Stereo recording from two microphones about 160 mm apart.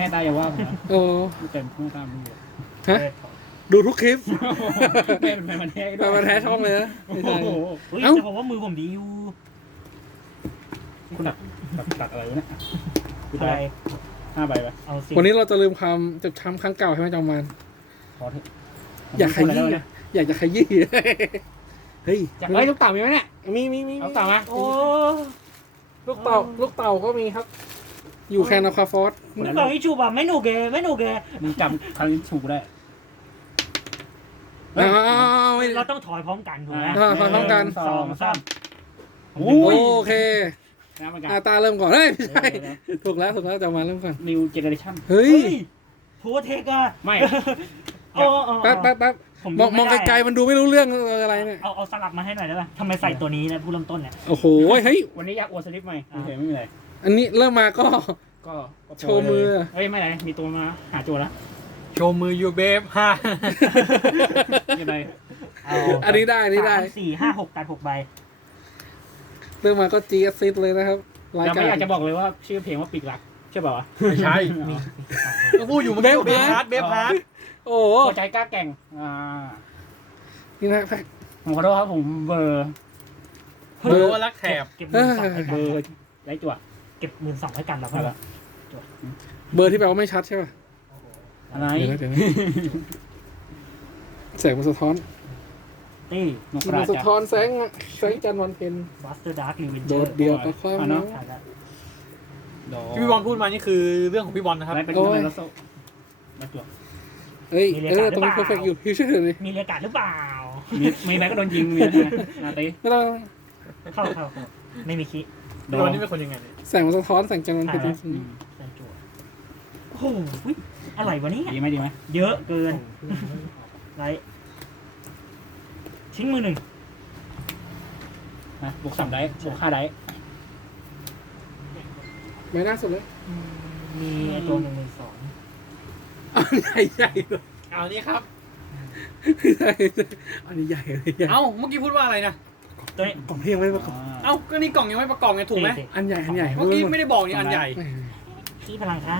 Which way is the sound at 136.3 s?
90° left.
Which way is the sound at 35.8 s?
35° right (ahead or behind).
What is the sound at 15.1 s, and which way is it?
Speech, 90° left.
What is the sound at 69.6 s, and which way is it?
Speech, 90° left.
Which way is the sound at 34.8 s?
90° left.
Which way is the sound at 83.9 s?
Centre (ahead or behind).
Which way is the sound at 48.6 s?
85° left.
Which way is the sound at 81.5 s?
35° left (ahead or behind).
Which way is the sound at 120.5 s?
40° right (ahead or behind).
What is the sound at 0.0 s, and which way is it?
Speech, 40° left (ahead or behind).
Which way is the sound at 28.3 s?
50° left (ahead or behind).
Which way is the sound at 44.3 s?
40° left (ahead or behind).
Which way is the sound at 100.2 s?
80° left.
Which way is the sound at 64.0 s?
50° left (ahead or behind).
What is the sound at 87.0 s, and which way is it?
Speech, 40° right (ahead or behind).